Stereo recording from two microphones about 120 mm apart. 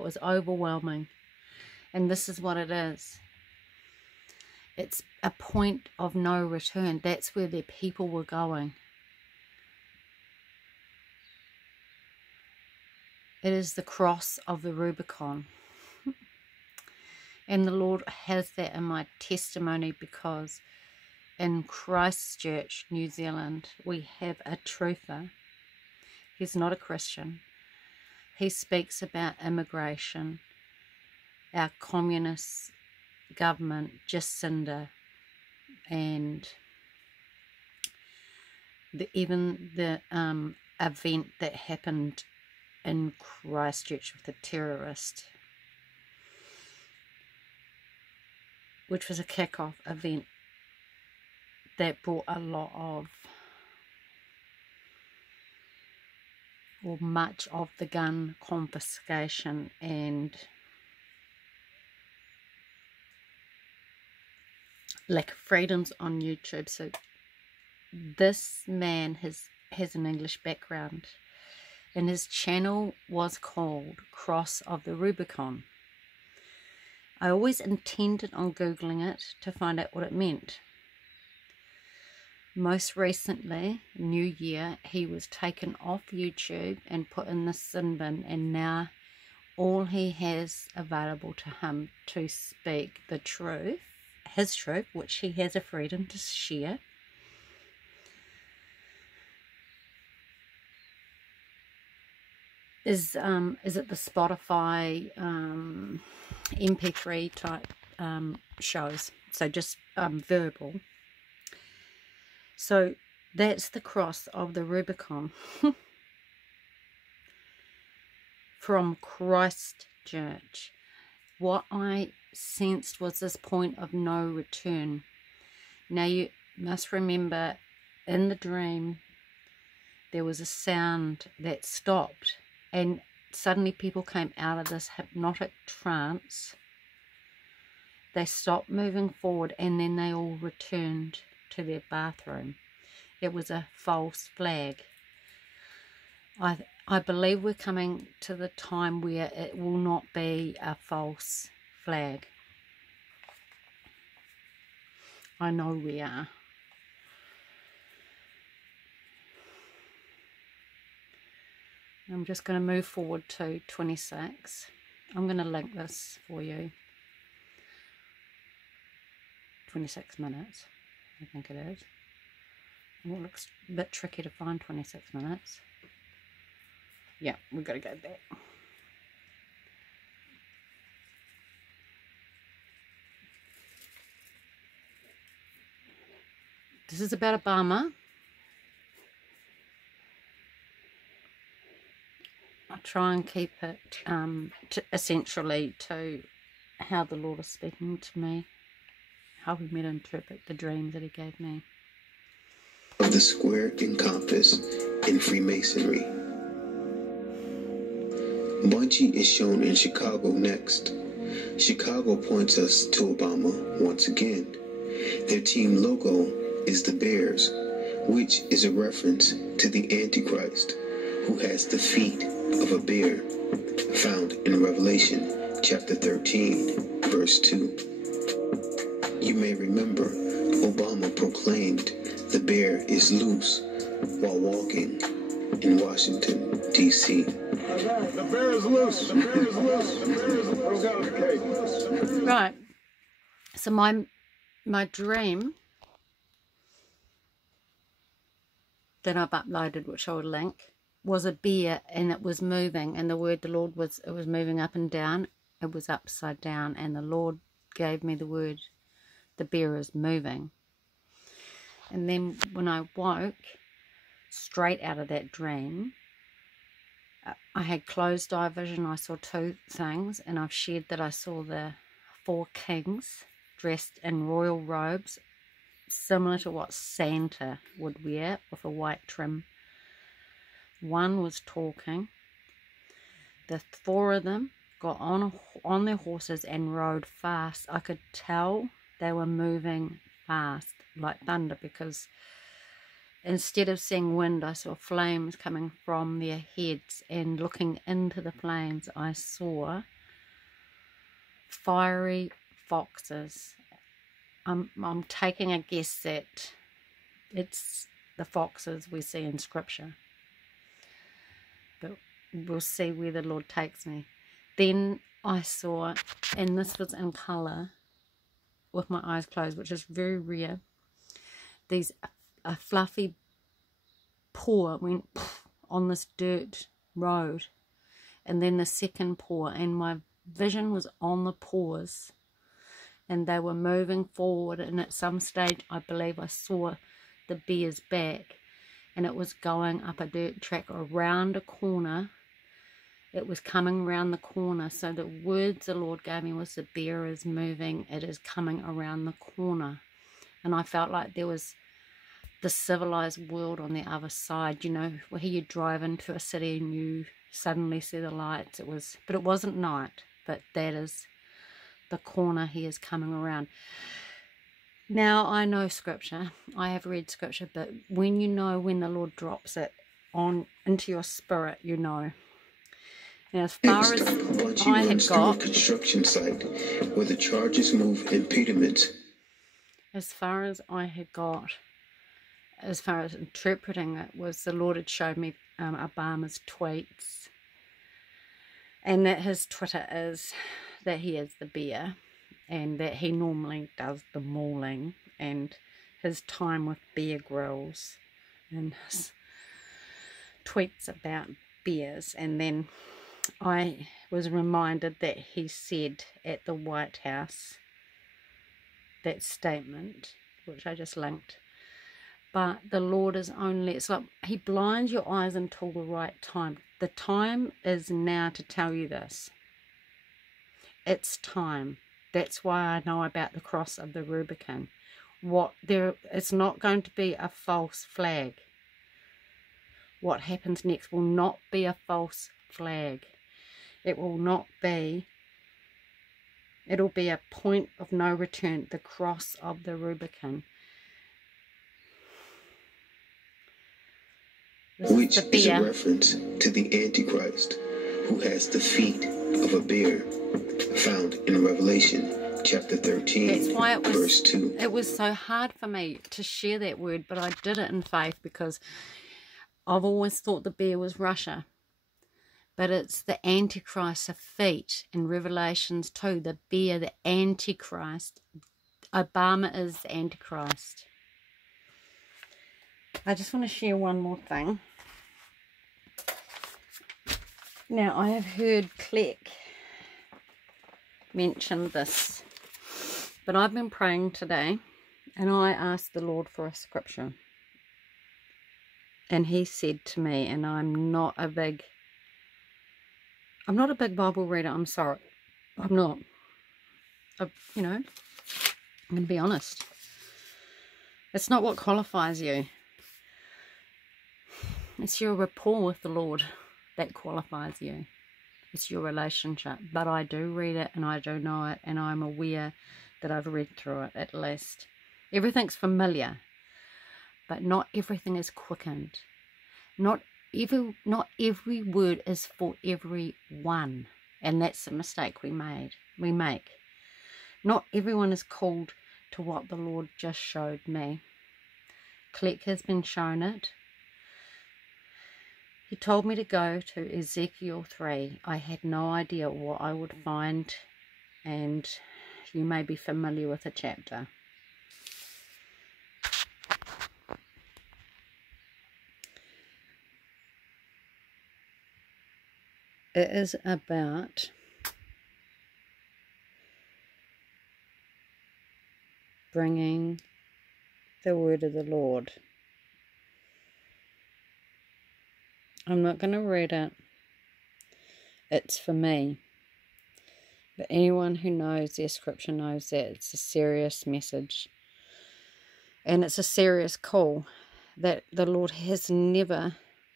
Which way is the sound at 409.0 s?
5° left (ahead or behind).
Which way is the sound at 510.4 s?
15° left (ahead or behind).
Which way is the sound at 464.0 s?
Centre (ahead or behind).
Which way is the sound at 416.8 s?
Centre (ahead or behind).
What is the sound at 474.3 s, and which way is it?
Speech, centre (ahead or behind).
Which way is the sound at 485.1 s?
25° left (ahead or behind).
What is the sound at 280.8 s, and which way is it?
Speech, 5° left (ahead or behind).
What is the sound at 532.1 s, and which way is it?
Speech, 10° left (ahead or behind).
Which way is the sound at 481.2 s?
10° left (ahead or behind).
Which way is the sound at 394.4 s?
5° right (ahead or behind).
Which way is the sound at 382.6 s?
Centre (ahead or behind).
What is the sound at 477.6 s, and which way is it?
Speech, 15° right (ahead or behind).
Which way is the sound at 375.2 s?
10° left (ahead or behind).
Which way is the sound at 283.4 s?
5° left (ahead or behind).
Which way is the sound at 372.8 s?
Centre (ahead or behind).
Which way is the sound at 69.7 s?
5° left (ahead or behind).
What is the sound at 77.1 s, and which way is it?
Speech, centre (ahead or behind).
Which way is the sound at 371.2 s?
5° left (ahead or behind).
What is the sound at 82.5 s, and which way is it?
Speech, centre (ahead or behind).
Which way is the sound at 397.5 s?
5° right (ahead or behind).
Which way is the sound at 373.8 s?
15° right (ahead or behind).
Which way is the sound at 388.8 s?
Centre (ahead or behind).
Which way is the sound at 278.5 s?
10° left (ahead or behind).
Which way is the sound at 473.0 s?
5° right (ahead or behind).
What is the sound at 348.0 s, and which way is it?
A woman's voice, 5° left (ahead or behind).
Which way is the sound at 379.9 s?
Centre (ahead or behind).